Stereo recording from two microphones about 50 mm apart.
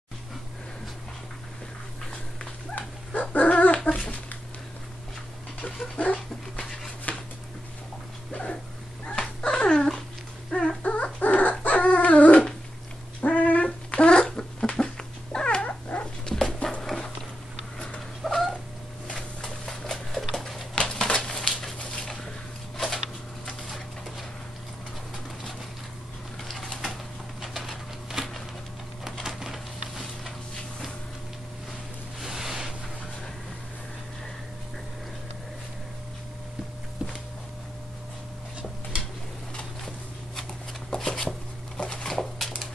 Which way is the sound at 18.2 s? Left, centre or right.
Centre.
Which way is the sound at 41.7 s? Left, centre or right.
Centre.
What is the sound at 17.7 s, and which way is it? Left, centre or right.
Fowl, centre.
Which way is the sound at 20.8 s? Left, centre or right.
Centre.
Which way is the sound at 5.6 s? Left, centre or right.
Left.